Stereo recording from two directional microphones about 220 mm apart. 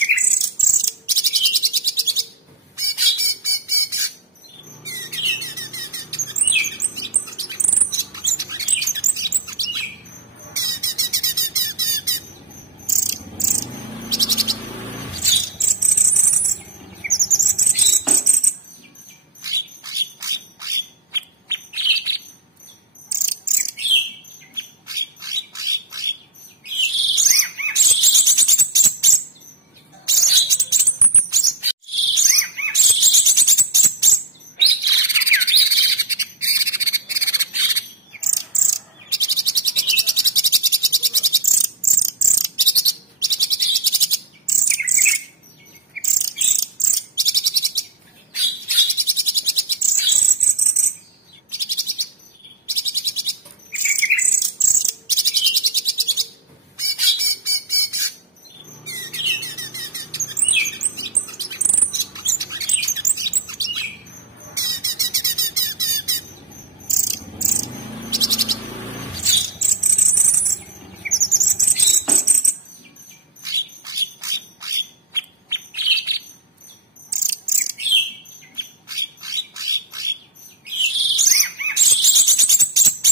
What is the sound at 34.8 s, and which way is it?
Bird, 15° right (ahead or behind).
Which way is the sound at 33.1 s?
15° right (ahead or behind).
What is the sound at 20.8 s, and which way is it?
Bird, 15° right (ahead or behind).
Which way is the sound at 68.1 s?
15° right (ahead or behind).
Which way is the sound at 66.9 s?
15° right (ahead or behind).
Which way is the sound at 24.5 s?
15° right (ahead or behind).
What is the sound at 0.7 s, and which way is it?
Chirp, 15° right (ahead or behind).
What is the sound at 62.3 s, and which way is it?
Bird, 15° right (ahead or behind).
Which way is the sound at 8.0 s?
15° right (ahead or behind).